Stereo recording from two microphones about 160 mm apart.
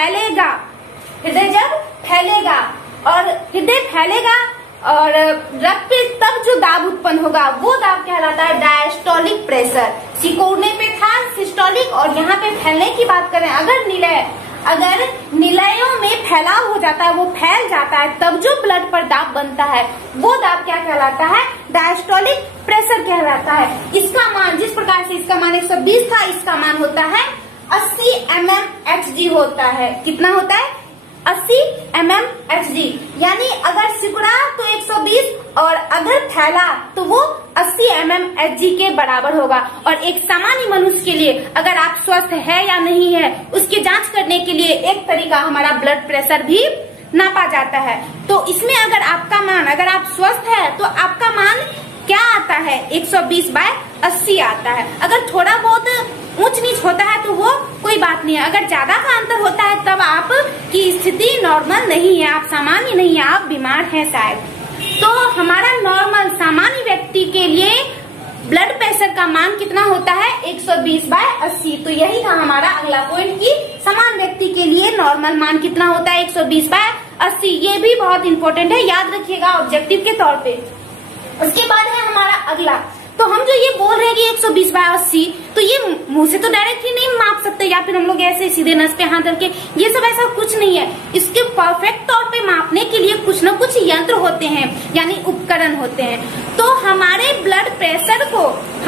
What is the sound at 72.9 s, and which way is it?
A woman's voice, 25° left (ahead or behind).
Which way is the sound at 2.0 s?
20° left (ahead or behind).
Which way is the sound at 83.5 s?
Centre (ahead or behind).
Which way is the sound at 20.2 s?
Centre (ahead or behind).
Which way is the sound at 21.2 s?
15° left (ahead or behind).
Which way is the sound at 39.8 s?
10° left (ahead or behind).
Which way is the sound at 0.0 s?
10° left (ahead or behind).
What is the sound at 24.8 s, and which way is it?
A woman's voice, 30° left (ahead or behind).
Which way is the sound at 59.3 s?
Centre (ahead or behind).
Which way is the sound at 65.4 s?
10° left (ahead or behind).